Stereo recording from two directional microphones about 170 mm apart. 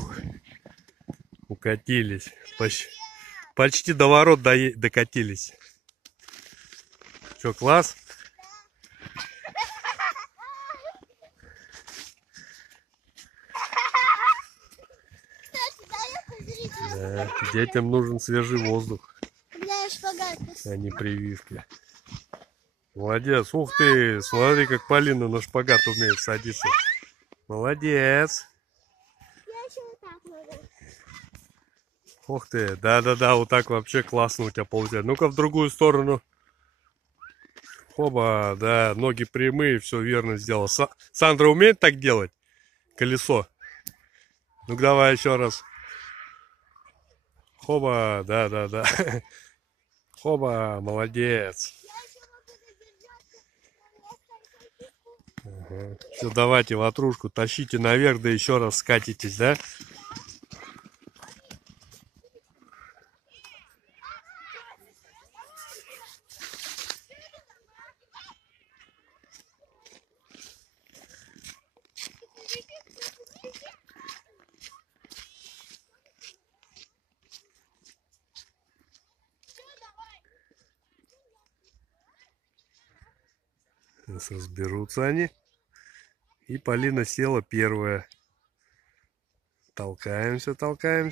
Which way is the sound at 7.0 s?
5° right (ahead or behind).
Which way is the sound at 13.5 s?
5° left (ahead or behind).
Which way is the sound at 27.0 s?
10° right (ahead or behind).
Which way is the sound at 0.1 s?
Centre (ahead or behind).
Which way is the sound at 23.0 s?
Centre (ahead or behind).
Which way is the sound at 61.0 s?
Centre (ahead or behind).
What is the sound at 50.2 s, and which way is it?
Speech, centre (ahead or behind).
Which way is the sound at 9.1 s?
Centre (ahead or behind).